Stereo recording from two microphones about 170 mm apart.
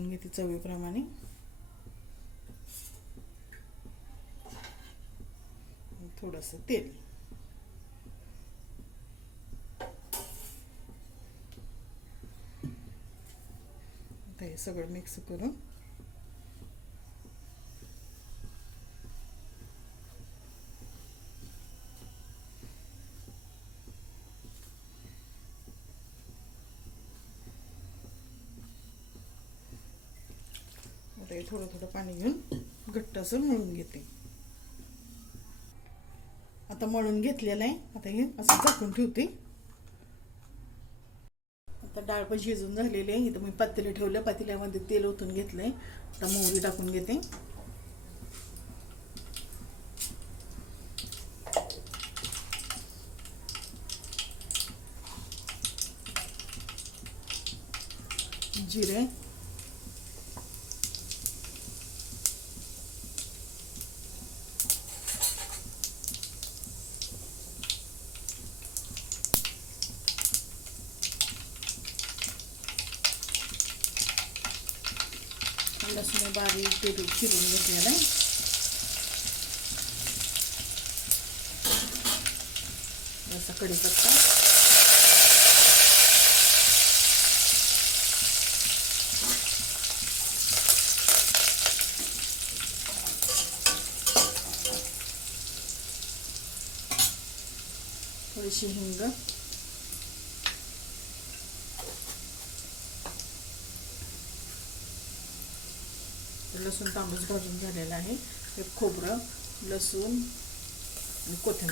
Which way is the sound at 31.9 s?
65° left (ahead or behind).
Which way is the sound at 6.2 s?
65° left (ahead or behind).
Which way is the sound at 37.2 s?
65° left (ahead or behind).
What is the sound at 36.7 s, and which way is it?
A woman's voice, 50° left (ahead or behind).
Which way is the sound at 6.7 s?
55° left (ahead or behind).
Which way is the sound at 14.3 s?
70° left (ahead or behind).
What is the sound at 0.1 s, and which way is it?
A woman's voice, 60° left (ahead or behind).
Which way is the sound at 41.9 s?
40° left (ahead or behind).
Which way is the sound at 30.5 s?
10° left (ahead or behind).